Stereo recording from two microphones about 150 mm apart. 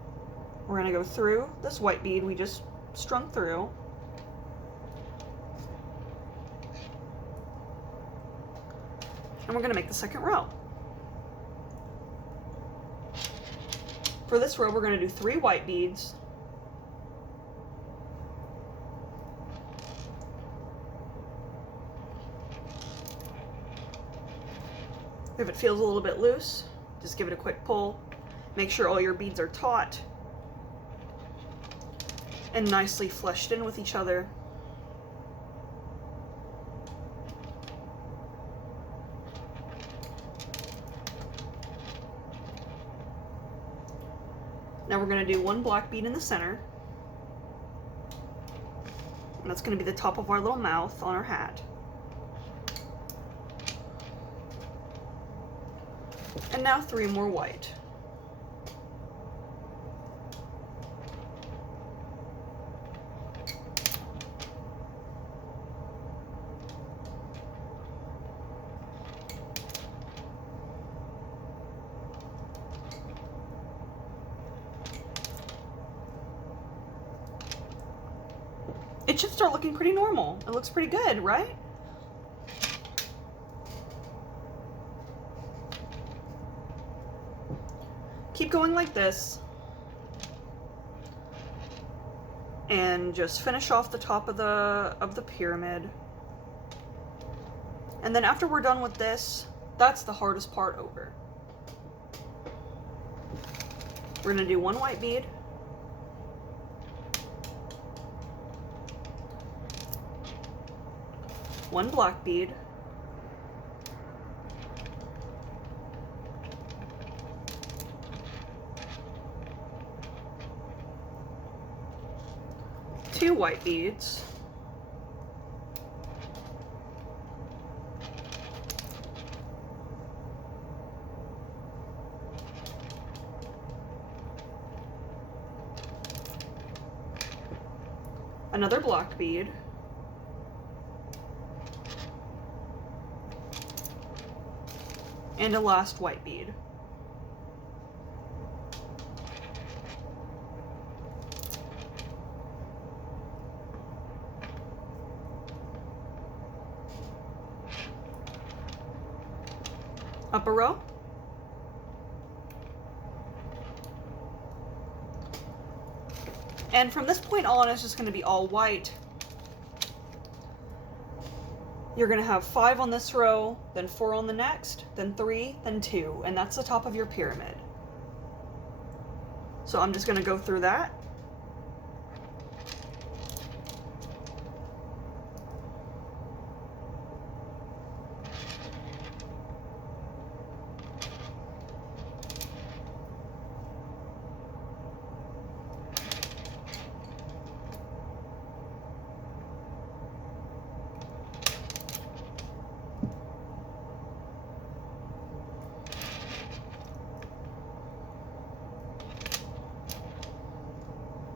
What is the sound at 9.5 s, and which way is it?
A woman's voice, 15° right (ahead or behind).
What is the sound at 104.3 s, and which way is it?
Speech, 25° right (ahead or behind).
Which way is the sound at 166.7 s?
30° right (ahead or behind).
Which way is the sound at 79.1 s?
20° right (ahead or behind).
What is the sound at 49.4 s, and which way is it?
Speech, 20° right (ahead or behind).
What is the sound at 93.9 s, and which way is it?
Speech, 20° right (ahead or behind).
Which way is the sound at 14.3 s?
30° right (ahead or behind).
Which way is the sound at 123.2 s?
10° right (ahead or behind).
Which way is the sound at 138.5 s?
30° right (ahead or behind).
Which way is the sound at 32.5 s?
20° right (ahead or behind).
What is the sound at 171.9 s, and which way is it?
A woman's voice, 25° right (ahead or behind).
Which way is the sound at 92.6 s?
20° right (ahead or behind).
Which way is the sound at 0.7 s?
30° right (ahead or behind).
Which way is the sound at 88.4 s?
25° right (ahead or behind).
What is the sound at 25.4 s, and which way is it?
Speech, 25° right (ahead or behind).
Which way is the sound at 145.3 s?
30° right (ahead or behind).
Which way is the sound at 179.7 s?
25° right (ahead or behind).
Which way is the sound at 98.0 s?
20° right (ahead or behind).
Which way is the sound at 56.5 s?
20° right (ahead or behind).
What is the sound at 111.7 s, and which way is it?
Speech, 30° right (ahead or behind).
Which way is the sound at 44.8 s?
30° right (ahead or behind).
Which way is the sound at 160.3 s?
25° right (ahead or behind).